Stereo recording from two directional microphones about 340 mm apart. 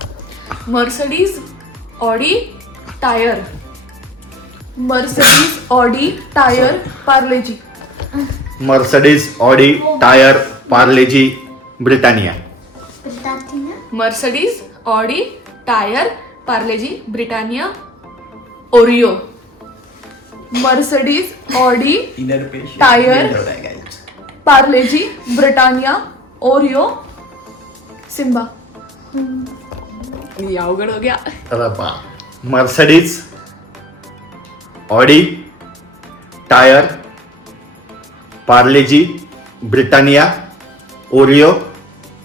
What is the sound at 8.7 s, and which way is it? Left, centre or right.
Speech, centre.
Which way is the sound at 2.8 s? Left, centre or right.
Centre.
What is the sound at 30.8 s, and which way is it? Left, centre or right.
Speech, left.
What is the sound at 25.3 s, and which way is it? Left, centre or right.
Speech, centre.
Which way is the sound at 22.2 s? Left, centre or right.
Left.